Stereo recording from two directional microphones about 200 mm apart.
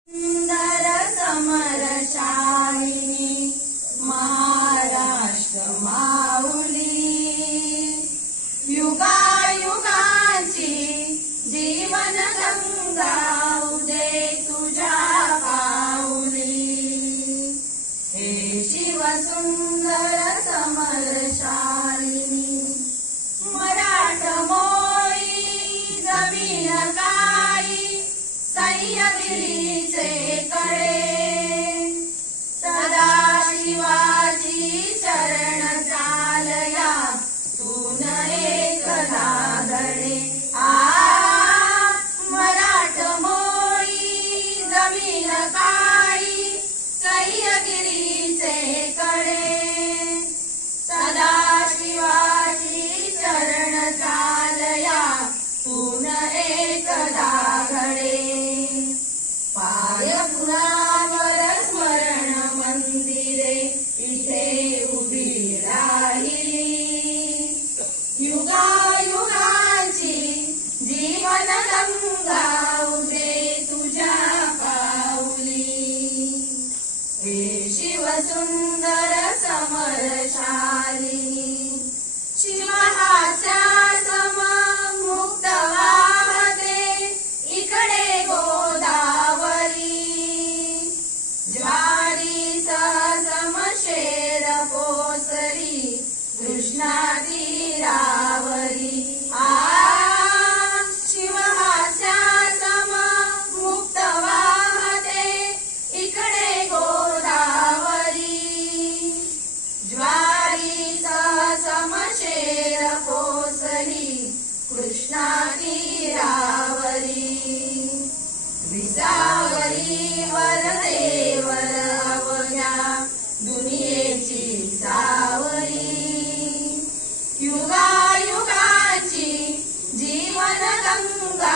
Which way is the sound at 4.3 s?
25° right (ahead or behind).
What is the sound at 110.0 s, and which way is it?
Child singing, centre (ahead or behind).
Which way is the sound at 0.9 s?
5° right (ahead or behind).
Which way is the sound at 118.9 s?
Centre (ahead or behind).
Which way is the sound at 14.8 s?
Centre (ahead or behind).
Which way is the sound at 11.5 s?
Centre (ahead or behind).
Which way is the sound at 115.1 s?
Centre (ahead or behind).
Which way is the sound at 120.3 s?
Centre (ahead or behind).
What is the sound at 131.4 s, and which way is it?
Child singing, centre (ahead or behind).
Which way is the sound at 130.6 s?
Centre (ahead or behind).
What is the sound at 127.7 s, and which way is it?
Child singing, centre (ahead or behind).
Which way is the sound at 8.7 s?
5° left (ahead or behind).